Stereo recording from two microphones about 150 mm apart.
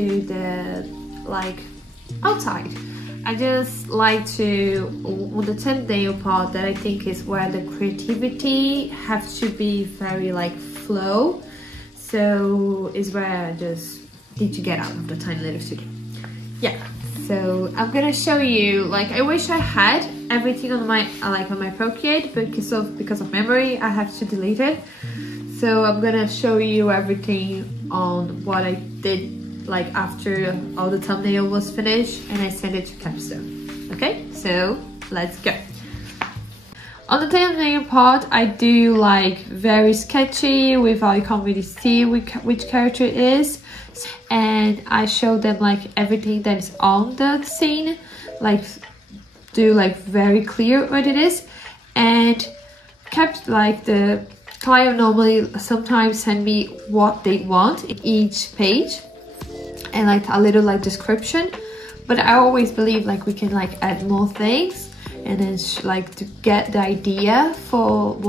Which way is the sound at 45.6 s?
10° left (ahead or behind).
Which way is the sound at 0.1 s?
10° left (ahead or behind).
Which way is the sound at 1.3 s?
15° left (ahead or behind).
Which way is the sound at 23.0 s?
10° left (ahead or behind).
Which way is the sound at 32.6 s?
10° left (ahead or behind).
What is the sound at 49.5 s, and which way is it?
A woman's voice, 10° left (ahead or behind).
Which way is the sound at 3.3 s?
15° left (ahead or behind).